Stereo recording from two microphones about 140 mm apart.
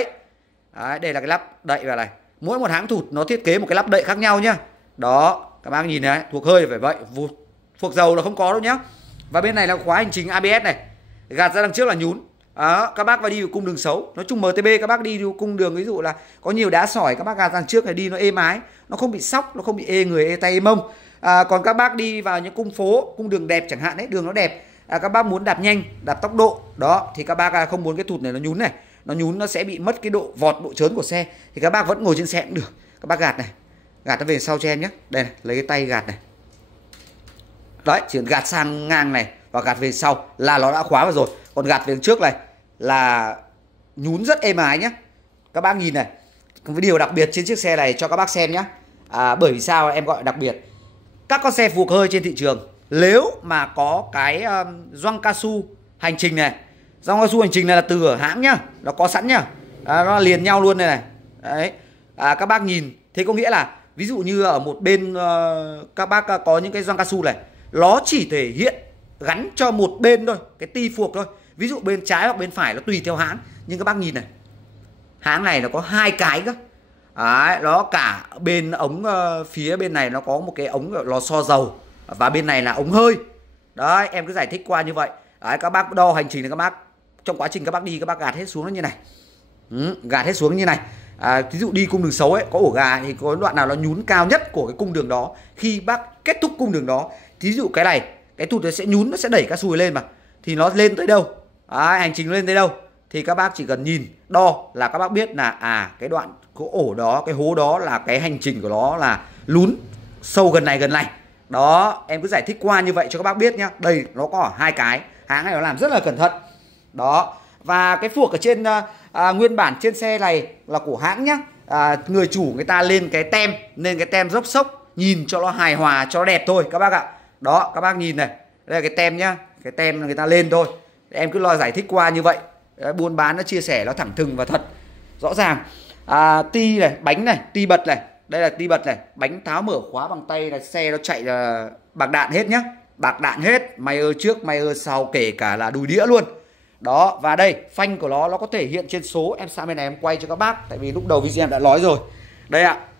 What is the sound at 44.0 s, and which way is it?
A man's voice, 15° right (ahead or behind).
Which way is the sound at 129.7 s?
20° right (ahead or behind).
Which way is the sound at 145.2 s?
5° right (ahead or behind).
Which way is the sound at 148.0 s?
15° right (ahead or behind).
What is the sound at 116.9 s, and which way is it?
Speech, 20° right (ahead or behind).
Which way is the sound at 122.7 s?
5° right (ahead or behind).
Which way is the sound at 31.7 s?
15° right (ahead or behind).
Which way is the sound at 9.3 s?
30° right (ahead or behind).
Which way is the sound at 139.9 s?
20° left (ahead or behind).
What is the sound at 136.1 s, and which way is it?
Speech, 15° right (ahead or behind).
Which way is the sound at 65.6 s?
15° right (ahead or behind).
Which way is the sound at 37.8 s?
15° right (ahead or behind).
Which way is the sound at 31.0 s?
30° right (ahead or behind).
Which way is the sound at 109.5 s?
15° right (ahead or behind).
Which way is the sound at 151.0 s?
35° right (ahead or behind).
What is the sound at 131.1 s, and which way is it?
Speech, 10° right (ahead or behind).